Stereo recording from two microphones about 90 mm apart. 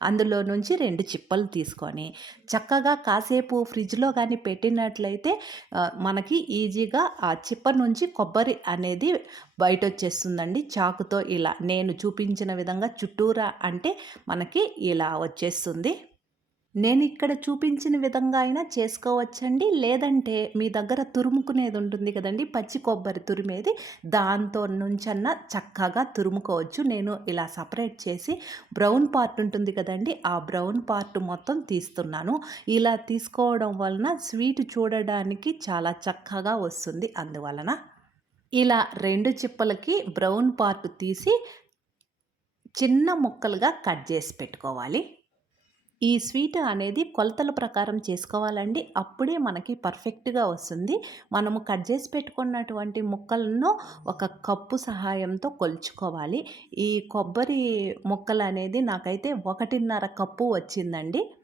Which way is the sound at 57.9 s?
30° right (ahead or behind).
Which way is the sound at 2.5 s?
45° right (ahead or behind).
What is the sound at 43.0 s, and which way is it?
A woman's voice, 35° right (ahead or behind).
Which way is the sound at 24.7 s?
25° right (ahead or behind).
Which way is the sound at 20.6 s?
45° right (ahead or behind).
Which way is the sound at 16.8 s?
35° right (ahead or behind).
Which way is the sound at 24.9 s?
40° right (ahead or behind).